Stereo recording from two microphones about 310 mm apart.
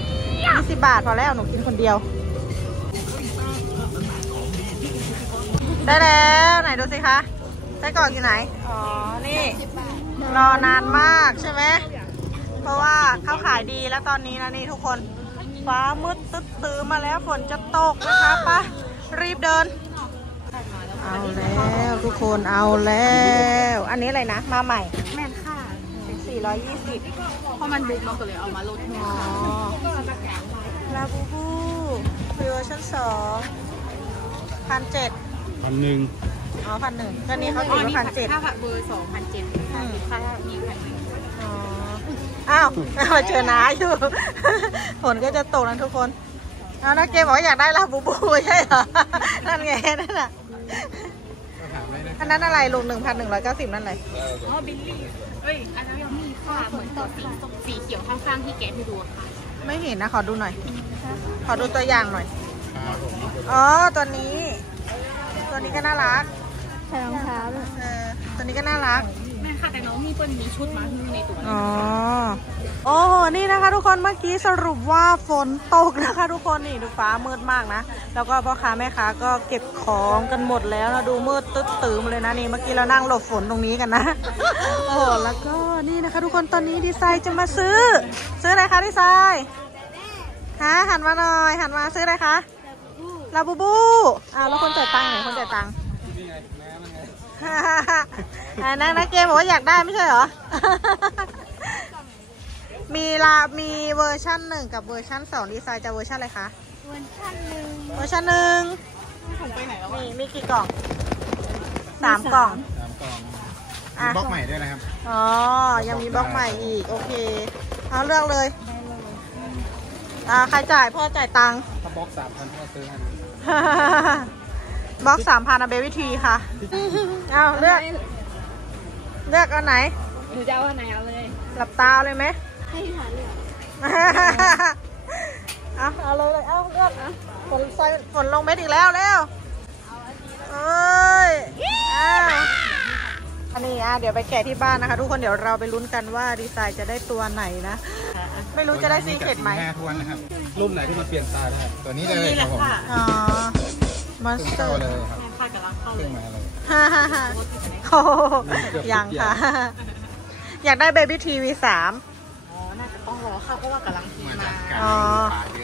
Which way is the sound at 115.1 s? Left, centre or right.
Centre.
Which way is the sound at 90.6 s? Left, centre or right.
Centre.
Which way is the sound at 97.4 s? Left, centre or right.
Centre.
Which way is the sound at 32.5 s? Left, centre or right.
Centre.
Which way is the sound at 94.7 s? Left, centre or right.
Centre.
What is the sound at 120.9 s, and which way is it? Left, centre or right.
A woman's voice, centre.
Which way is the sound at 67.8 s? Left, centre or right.
Centre.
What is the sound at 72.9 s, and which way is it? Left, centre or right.
Speech, centre.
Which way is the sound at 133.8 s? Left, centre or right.
Centre.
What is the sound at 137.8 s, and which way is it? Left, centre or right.
A woman's voice, centre.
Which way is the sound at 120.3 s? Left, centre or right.
Centre.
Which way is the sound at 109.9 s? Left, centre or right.
Centre.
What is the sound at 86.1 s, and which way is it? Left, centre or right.
Speech, centre.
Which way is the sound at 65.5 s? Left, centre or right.
Centre.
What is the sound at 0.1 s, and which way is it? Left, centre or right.
Speech, centre.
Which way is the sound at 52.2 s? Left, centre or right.
Centre.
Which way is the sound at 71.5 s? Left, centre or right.
Centre.